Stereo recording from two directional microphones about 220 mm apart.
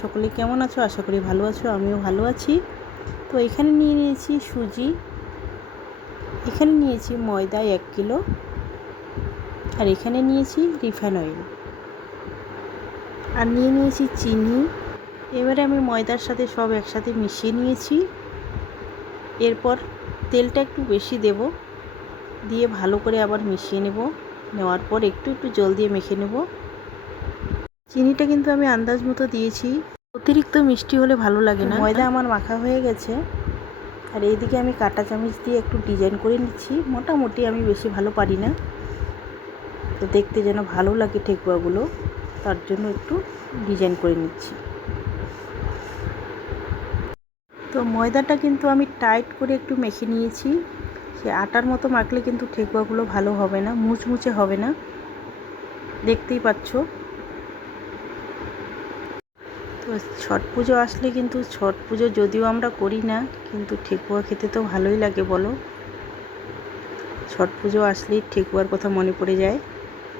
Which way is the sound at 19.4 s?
20° left (ahead or behind).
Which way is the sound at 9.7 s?
20° left (ahead or behind).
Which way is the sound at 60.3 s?
10° left (ahead or behind).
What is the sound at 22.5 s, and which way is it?
Speech, 15° left (ahead or behind).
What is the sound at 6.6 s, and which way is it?
Speech, 15° left (ahead or behind).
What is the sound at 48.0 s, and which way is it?
Speech, 10° left (ahead or behind).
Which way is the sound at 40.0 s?
10° left (ahead or behind).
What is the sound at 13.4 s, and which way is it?
Speech, 10° left (ahead or behind).